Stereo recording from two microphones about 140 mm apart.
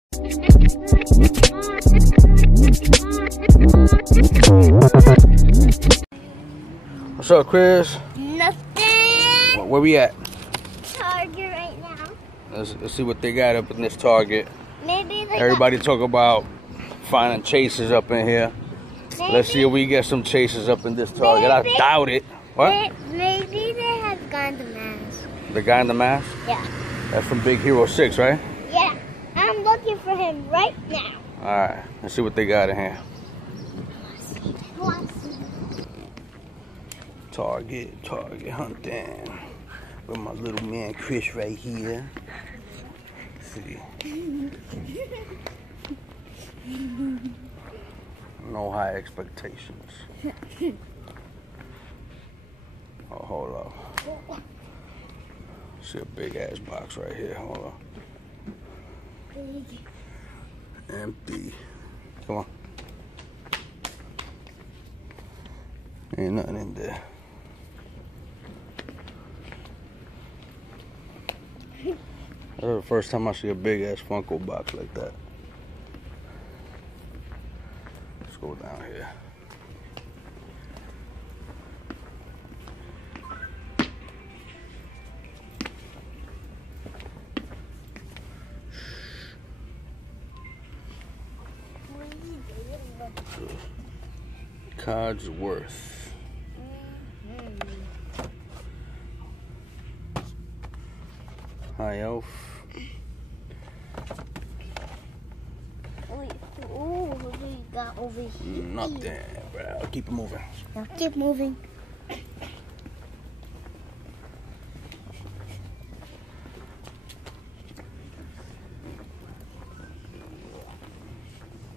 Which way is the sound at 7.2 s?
5° right (ahead or behind).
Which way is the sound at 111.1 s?
90° right.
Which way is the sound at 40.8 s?
5° right (ahead or behind).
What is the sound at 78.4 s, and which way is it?
Speech, 10° left (ahead or behind).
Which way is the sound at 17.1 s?
10° right (ahead or behind).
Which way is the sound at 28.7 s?
60° left (ahead or behind).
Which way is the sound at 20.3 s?
Centre (ahead or behind).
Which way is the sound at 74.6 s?
20° left (ahead or behind).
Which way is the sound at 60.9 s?
20° left (ahead or behind).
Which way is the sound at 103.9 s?
Centre (ahead or behind).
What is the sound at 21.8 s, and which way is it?
Speech, 5° right (ahead or behind).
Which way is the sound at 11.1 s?
10° right (ahead or behind).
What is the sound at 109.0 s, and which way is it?
Speech, centre (ahead or behind).